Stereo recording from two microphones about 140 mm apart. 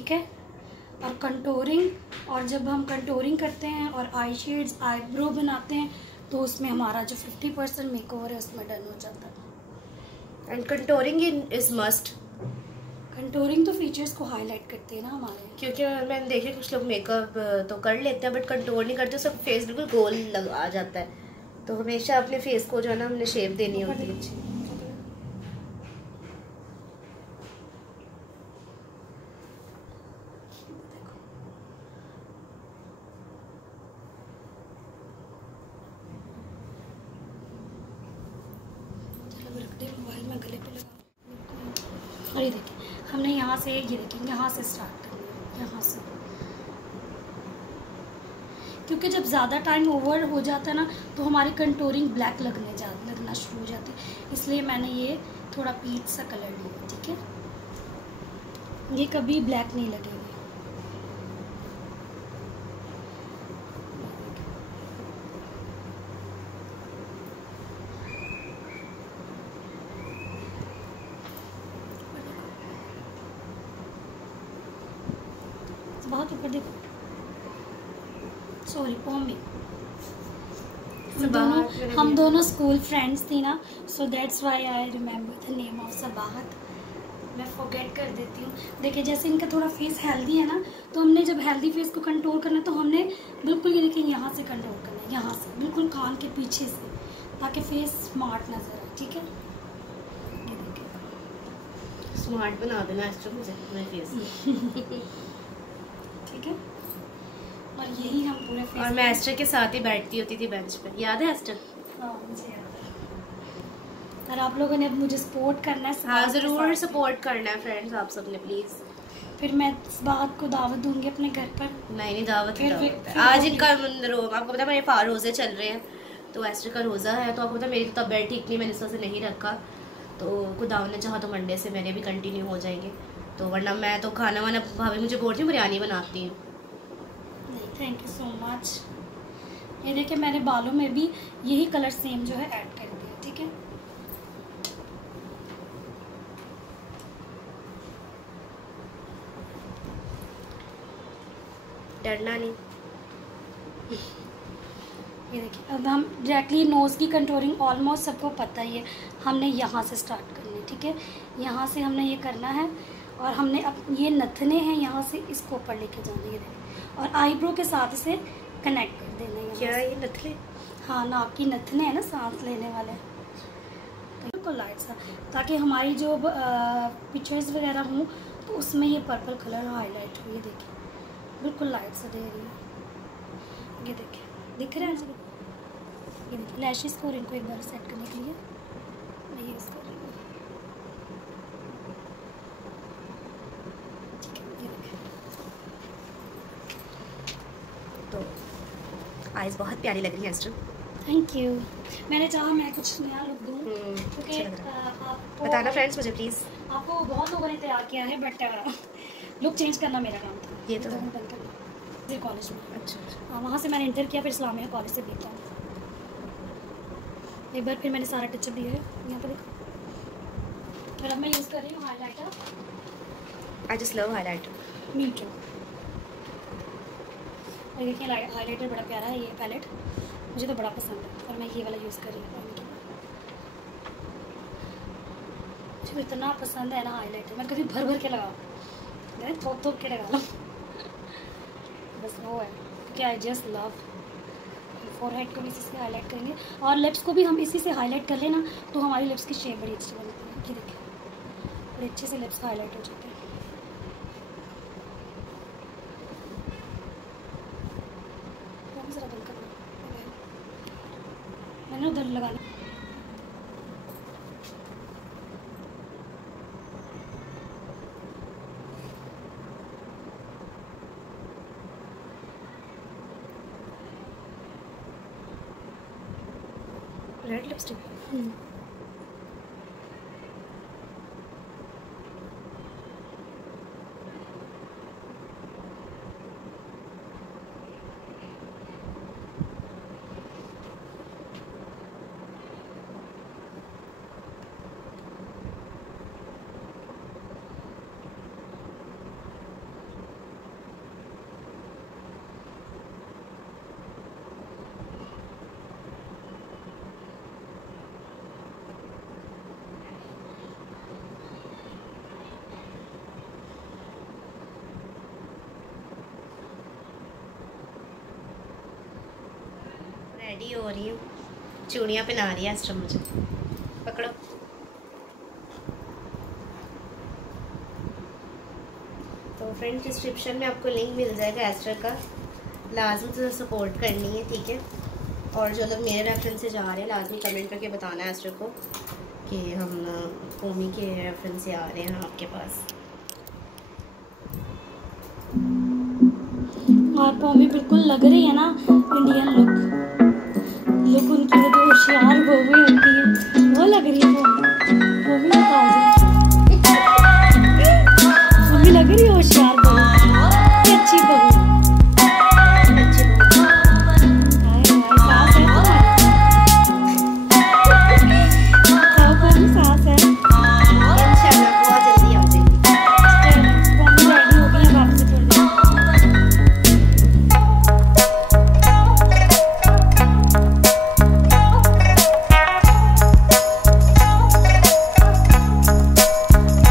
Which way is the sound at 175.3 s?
35° right (ahead or behind).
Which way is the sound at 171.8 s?
20° right (ahead or behind).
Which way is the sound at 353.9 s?
Centre (ahead or behind).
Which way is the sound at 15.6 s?
Centre (ahead or behind).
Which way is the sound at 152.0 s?
5° left (ahead or behind).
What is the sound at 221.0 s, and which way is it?
A woman's voice, 60° right (ahead or behind).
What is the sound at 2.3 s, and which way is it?
A woman's voice, 35° right (ahead or behind).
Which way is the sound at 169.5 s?
10° left (ahead or behind).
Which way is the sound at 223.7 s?
5° left (ahead or behind).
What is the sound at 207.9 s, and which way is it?
A woman's voice, 85° right.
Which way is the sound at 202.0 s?
90° right.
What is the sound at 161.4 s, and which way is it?
A woman's voice, 5° right (ahead or behind).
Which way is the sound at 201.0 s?
55° right (ahead or behind).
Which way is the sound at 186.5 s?
40° right (ahead or behind).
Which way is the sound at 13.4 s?
35° right (ahead or behind).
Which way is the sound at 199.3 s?
5° left (ahead or behind).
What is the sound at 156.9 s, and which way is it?
A woman's voice, 20° right (ahead or behind).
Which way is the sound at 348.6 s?
Centre (ahead or behind).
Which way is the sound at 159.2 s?
5° right (ahead or behind).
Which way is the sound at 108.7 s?
5° left (ahead or behind).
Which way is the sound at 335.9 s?
40° left (ahead or behind).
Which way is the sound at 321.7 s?
Centre (ahead or behind).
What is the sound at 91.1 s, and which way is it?
A woman's voice, 35° right (ahead or behind).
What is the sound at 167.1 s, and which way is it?
A woman's voice, 15° right (ahead or behind).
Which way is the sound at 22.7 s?
Centre (ahead or behind).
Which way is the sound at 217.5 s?
55° right (ahead or behind).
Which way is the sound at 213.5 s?
50° right (ahead or behind).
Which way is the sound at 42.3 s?
40° right (ahead or behind).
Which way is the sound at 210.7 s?
Centre (ahead or behind).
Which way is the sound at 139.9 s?
35° right (ahead or behind).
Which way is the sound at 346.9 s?
45° right (ahead or behind).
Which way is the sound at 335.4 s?
25° left (ahead or behind).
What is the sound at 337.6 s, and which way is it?
A woman's voice, 5° left (ahead or behind).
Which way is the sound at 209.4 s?
70° right (ahead or behind).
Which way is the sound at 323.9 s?
5° left (ahead or behind).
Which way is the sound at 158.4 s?
5° right (ahead or behind).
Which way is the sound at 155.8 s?
15° right (ahead or behind).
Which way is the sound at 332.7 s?
10° left (ahead or behind).